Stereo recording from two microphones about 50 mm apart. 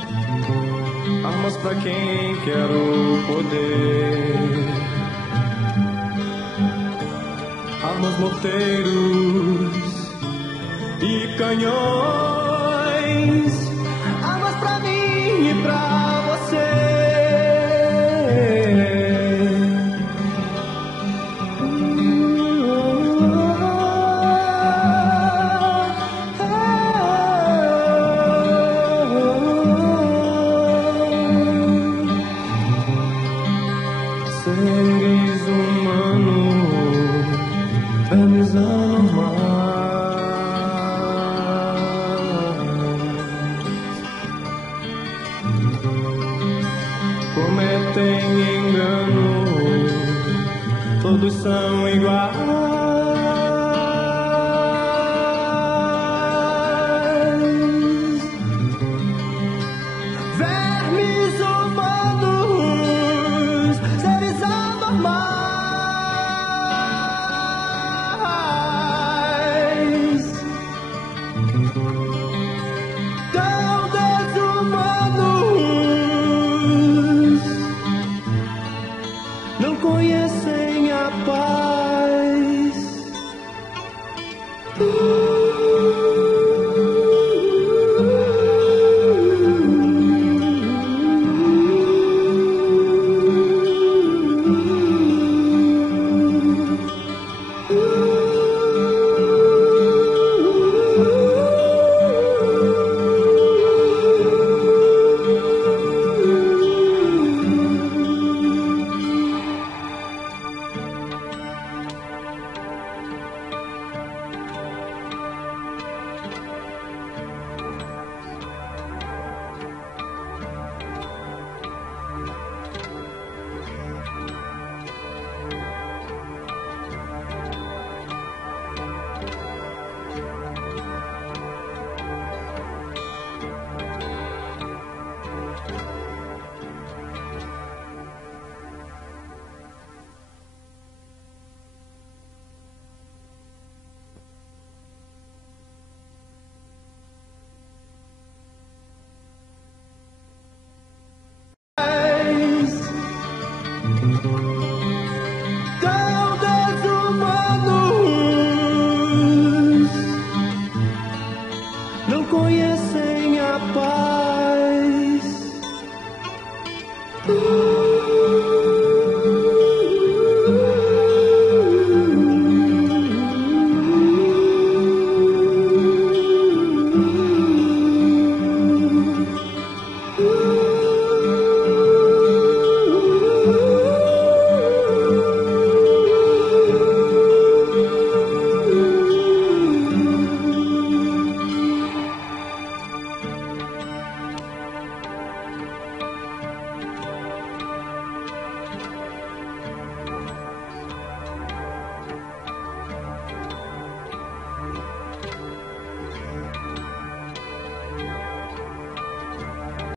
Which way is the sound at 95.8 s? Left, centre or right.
Left.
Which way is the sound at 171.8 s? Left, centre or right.
Left.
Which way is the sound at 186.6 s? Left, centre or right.
Left.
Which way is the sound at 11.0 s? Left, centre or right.
Left.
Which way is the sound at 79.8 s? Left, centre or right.
Left.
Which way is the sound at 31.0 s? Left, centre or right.
Left.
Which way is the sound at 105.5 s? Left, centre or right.
Left.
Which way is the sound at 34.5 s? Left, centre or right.
Left.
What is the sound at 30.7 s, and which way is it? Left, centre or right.
Music, centre.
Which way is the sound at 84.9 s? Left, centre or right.
Left.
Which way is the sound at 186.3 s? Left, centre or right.
Centre.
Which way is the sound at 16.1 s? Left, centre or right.
Centre.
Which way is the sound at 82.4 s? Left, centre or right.
Left.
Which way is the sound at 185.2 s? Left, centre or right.
Left.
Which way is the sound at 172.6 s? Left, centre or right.
Centre.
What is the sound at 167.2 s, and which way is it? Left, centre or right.
Music, left.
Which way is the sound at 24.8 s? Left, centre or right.
Left.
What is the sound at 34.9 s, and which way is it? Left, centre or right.
Mantra, left.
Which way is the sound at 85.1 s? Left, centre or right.
Left.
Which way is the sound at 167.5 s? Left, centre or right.
Left.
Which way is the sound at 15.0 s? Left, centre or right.
Left.